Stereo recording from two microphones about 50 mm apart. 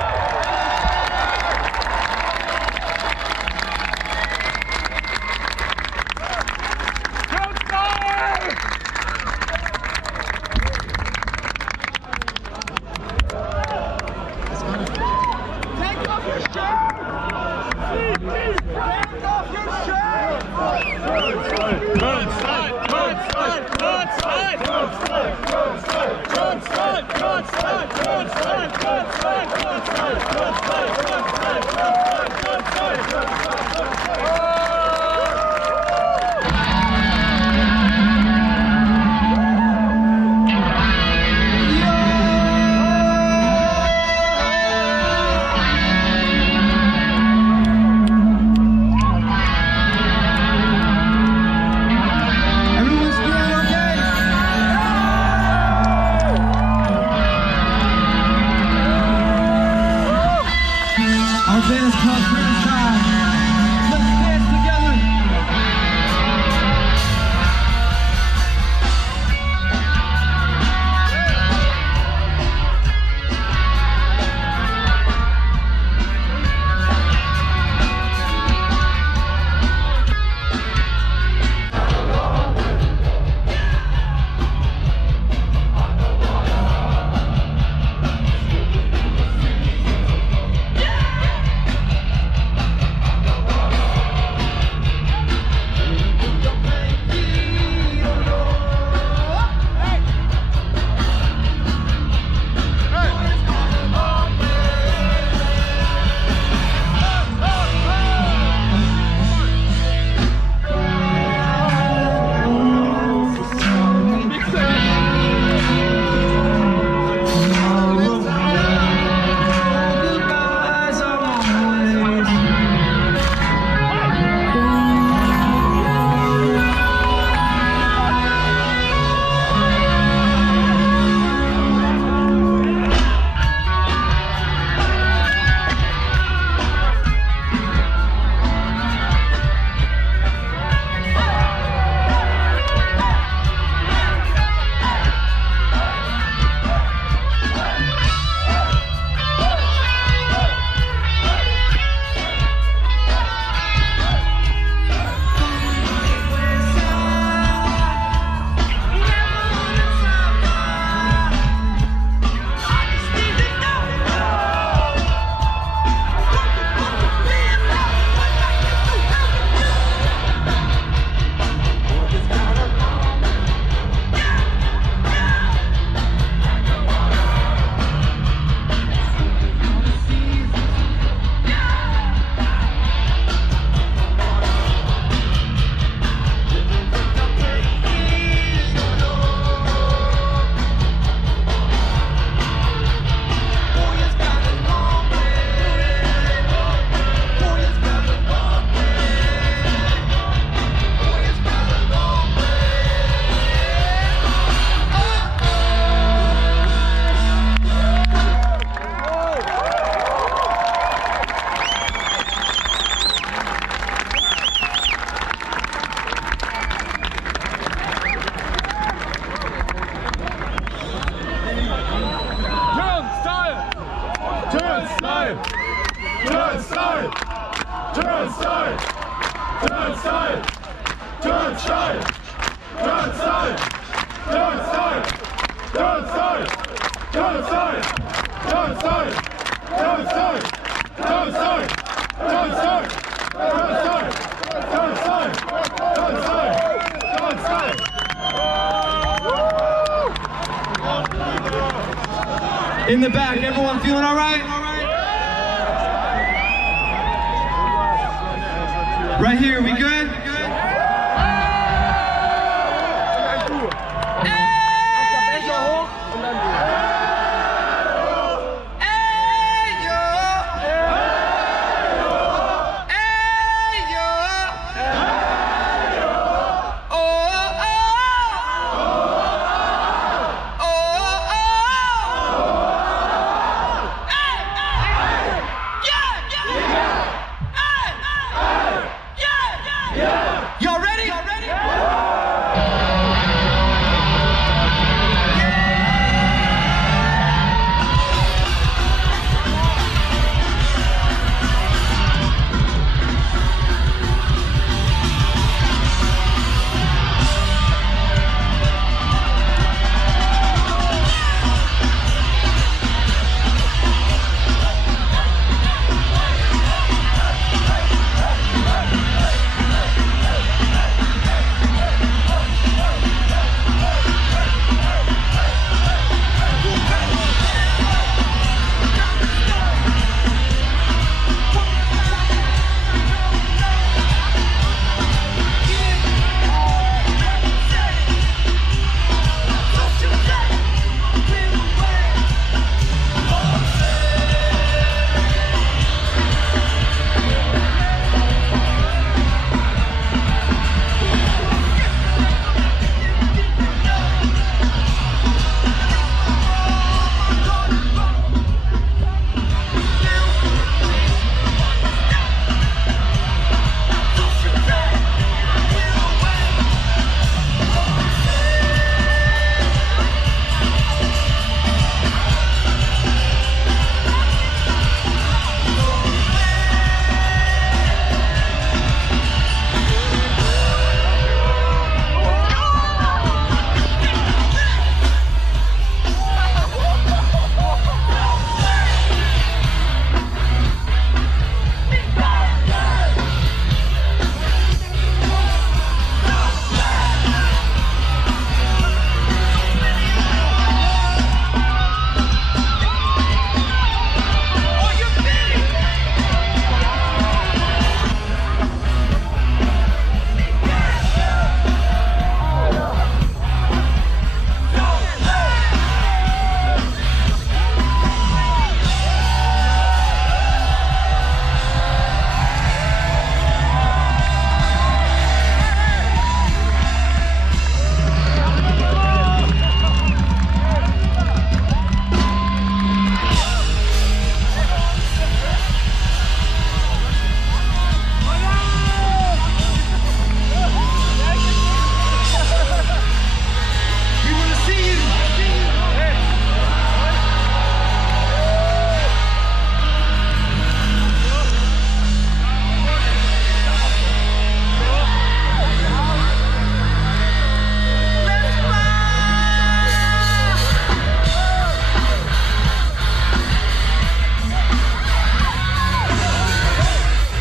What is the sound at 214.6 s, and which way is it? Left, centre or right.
Music, left.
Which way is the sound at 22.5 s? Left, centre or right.
Left.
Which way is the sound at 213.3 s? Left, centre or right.
Left.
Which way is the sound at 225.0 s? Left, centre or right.
Centre.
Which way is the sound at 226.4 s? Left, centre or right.
Centre.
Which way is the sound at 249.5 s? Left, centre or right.
Left.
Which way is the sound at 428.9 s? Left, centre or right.
Left.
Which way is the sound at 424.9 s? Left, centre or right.
Centre.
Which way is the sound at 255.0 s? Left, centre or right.
Left.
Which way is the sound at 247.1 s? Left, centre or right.
Centre.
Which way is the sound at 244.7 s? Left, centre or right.
Centre.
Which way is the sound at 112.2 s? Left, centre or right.
Centre.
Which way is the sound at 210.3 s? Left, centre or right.
Left.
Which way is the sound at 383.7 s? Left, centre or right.
Centre.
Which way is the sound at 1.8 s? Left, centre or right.
Left.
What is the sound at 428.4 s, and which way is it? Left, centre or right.
Music, centre.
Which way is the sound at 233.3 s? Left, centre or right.
Centre.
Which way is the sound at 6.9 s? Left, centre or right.
Centre.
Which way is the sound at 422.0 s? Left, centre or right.
Centre.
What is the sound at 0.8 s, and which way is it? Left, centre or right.
Music, left.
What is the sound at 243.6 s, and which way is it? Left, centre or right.
Crowd, centre.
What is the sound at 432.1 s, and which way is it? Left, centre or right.
Music, centre.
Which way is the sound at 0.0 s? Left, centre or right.
Left.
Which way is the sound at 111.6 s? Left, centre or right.
Left.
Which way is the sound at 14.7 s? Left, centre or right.
Centre.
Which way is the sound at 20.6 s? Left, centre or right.
Centre.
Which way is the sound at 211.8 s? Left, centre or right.
Left.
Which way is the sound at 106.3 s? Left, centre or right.
Centre.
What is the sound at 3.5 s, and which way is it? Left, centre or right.
Music, centre.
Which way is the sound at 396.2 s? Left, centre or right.
Centre.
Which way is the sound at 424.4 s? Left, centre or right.
Centre.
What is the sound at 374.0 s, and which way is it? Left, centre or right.
Music, centre.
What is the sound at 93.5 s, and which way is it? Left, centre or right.
Music, centre.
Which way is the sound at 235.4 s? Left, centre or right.
Centre.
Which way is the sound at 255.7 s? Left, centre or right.
Centre.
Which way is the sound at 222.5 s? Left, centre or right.
Left.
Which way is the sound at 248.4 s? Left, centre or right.
Centre.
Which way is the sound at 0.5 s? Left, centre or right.
Left.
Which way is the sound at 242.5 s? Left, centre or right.
Centre.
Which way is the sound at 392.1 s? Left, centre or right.
Left.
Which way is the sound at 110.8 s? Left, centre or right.
Centre.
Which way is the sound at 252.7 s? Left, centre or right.
Centre.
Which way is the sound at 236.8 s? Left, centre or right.
Left.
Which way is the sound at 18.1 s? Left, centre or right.
Centre.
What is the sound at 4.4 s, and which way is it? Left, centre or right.
Applause, centre.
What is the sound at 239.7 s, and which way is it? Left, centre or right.
Battle cry, centre.